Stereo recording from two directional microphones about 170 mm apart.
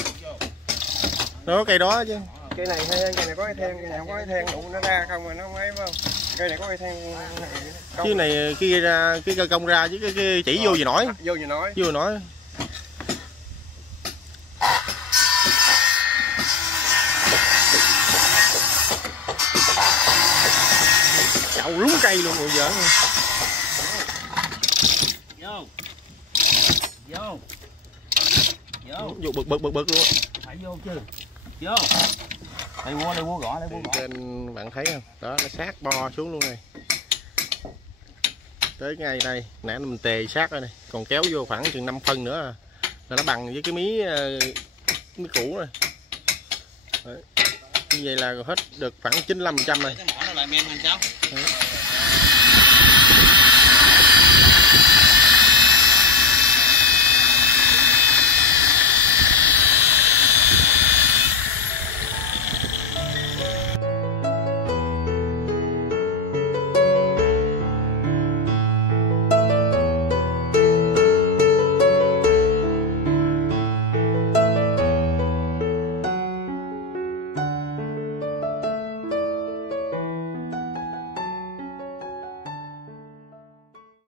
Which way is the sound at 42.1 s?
10° right (ahead or behind).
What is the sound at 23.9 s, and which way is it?
Vehicle, centre (ahead or behind).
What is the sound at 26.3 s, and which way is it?
Mechanisms, 55° right (ahead or behind).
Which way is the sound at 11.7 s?
5° right (ahead or behind).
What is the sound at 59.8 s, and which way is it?
Jet engine, 10° right (ahead or behind).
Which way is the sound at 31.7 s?
55° right (ahead or behind).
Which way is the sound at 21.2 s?
10° right (ahead or behind).